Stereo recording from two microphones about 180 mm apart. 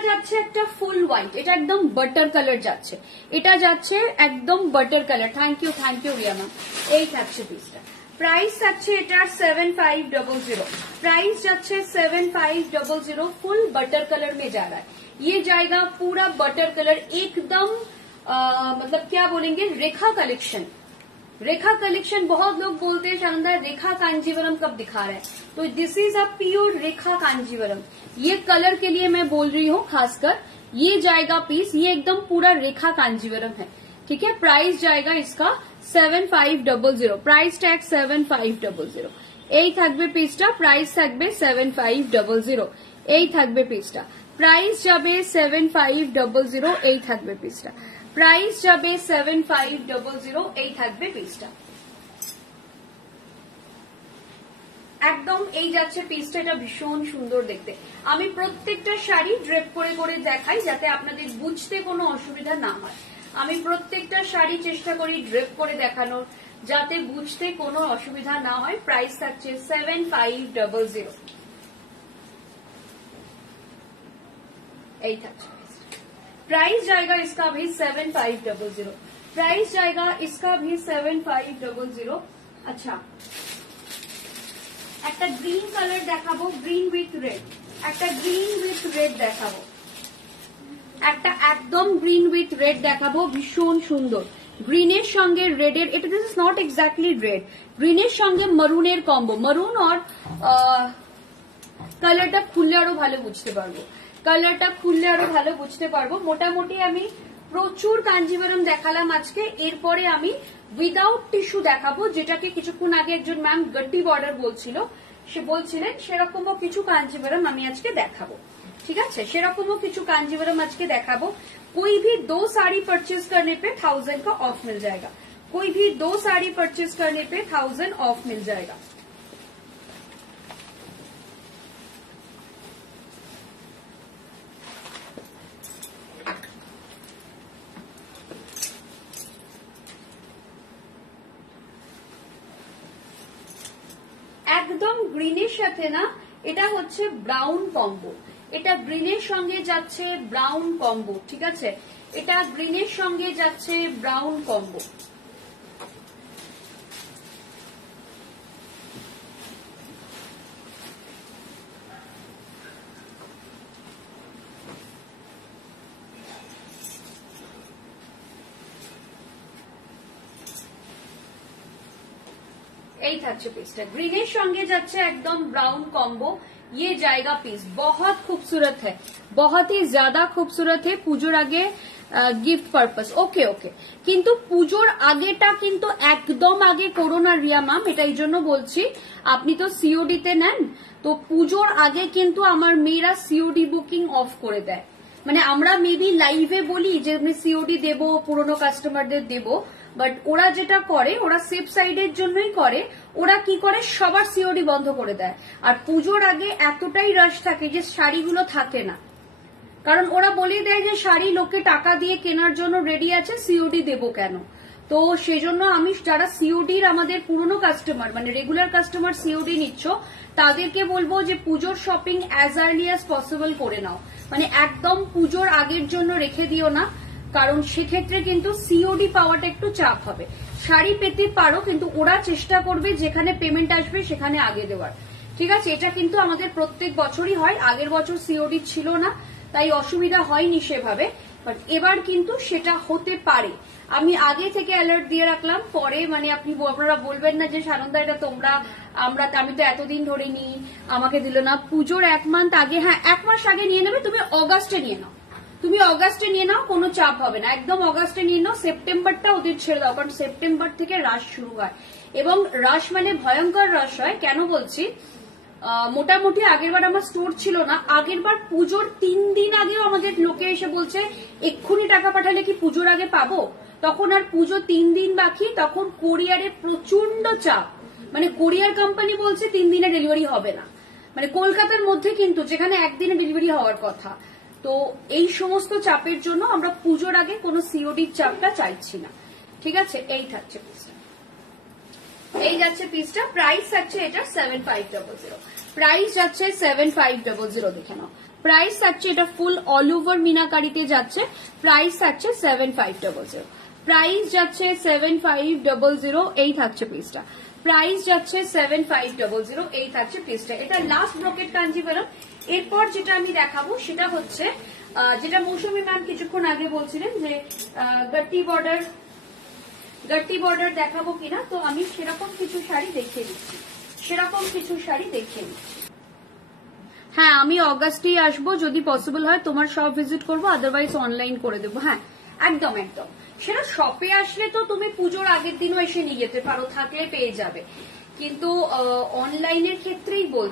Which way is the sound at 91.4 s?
15° right (ahead or behind).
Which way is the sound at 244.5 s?
20° right (ahead or behind).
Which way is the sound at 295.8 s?
20° right (ahead or behind).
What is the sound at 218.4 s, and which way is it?
A woman's voice, 20° right (ahead or behind).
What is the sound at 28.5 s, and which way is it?
A woman's voice, 20° right (ahead or behind).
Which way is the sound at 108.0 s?
15° right (ahead or behind).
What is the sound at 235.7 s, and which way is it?
A woman's voice, 15° right (ahead or behind).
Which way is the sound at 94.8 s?
25° right (ahead or behind).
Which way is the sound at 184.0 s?
25° right (ahead or behind).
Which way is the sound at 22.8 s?
15° right (ahead or behind).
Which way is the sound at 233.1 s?
15° right (ahead or behind).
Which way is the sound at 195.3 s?
20° right (ahead or behind).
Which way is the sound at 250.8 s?
20° right (ahead or behind).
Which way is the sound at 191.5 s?
25° right (ahead or behind).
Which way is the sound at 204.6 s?
20° right (ahead or behind).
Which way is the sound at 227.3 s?
20° right (ahead or behind).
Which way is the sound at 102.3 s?
20° right (ahead or behind).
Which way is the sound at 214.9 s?
20° right (ahead or behind).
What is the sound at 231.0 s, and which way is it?
A woman's voice, 20° right (ahead or behind).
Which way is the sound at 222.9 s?
20° right (ahead or behind).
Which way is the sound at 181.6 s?
20° right (ahead or behind).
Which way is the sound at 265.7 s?
20° right (ahead or behind).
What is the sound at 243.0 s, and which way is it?
A woman's voice, 20° right (ahead or behind).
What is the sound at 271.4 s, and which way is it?
A woman's voice, 20° right (ahead or behind).